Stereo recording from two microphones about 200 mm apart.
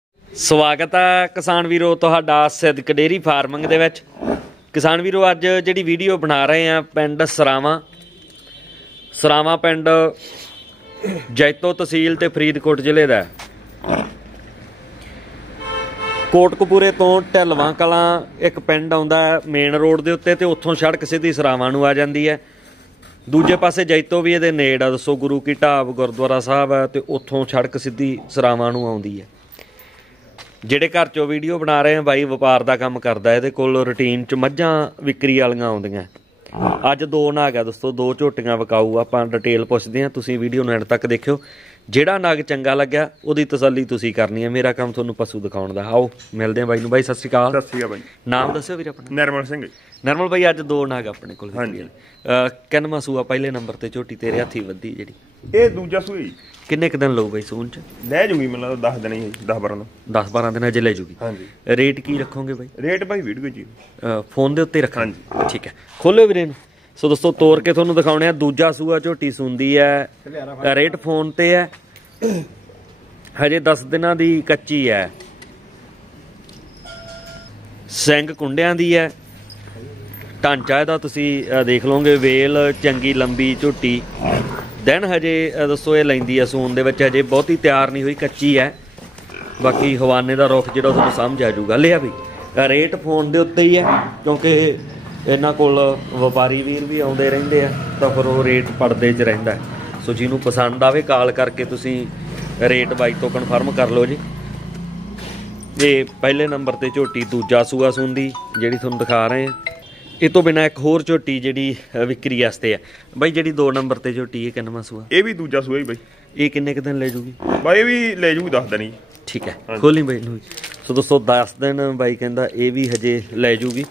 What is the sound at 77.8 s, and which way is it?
A man's voice, centre (ahead or behind).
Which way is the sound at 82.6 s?
5° right (ahead or behind).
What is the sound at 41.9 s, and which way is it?
Speech, centre (ahead or behind).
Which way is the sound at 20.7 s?
5° right (ahead or behind).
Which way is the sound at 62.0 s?
5° right (ahead or behind).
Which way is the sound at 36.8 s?
10° right (ahead or behind).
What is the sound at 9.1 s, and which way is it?
Speech, 5° left (ahead or behind).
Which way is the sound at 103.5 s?
5° right (ahead or behind).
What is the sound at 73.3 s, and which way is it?
Speech, 10° right (ahead or behind).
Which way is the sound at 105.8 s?
Centre (ahead or behind).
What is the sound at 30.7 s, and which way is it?
A man's voice, centre (ahead or behind).